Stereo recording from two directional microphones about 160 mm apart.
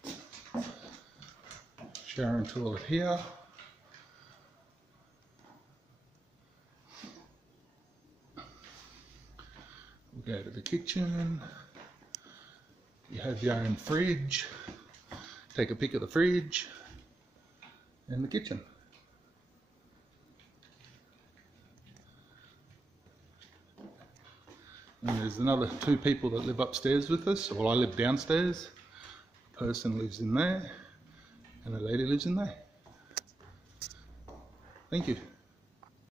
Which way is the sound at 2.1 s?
Centre (ahead or behind).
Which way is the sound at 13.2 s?
10° right (ahead or behind).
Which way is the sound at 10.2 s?
10° right (ahead or behind).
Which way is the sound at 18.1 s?
25° right (ahead or behind).